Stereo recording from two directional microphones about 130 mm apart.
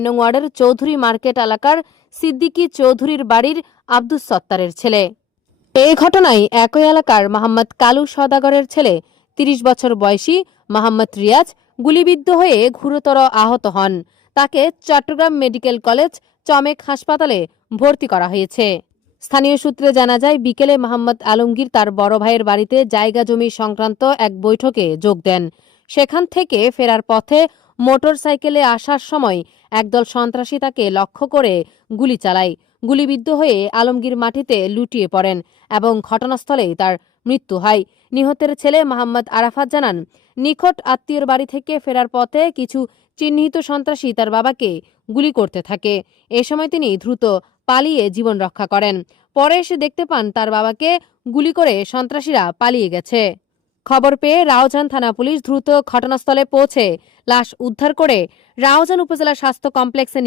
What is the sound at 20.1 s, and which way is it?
Speech, 30° left (ahead or behind).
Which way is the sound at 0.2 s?
30° left (ahead or behind).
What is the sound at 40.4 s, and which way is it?
Speech, 35° left (ahead or behind).